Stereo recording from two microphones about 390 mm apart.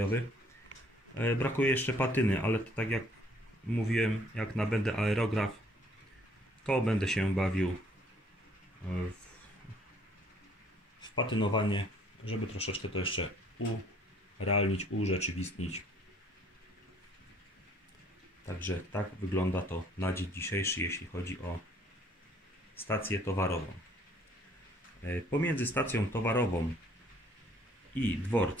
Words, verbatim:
Brakuje jeszcze patyny, ale to tak jak mówiłem, jak nabędę aerograf, to będę się bawił w, w patynowanie, żeby troszeczkę to jeszcze urealnić, urzeczywistnić. Także tak wygląda to na dzień dzisiejszy, jeśli chodzi o stację towarową. Pomiędzy stacją towarową i dworcem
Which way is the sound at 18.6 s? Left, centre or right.
Centre.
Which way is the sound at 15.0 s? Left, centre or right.
Centre.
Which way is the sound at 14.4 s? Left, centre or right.
Left.